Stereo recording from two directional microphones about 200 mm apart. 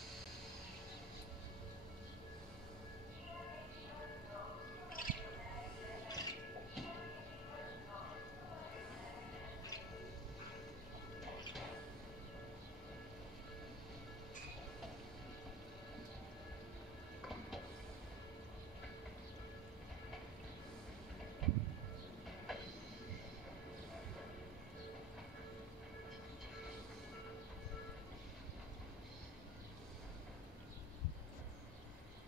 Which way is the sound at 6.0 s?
20° left (ahead or behind).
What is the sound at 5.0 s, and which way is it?
Music, 45° left (ahead or behind).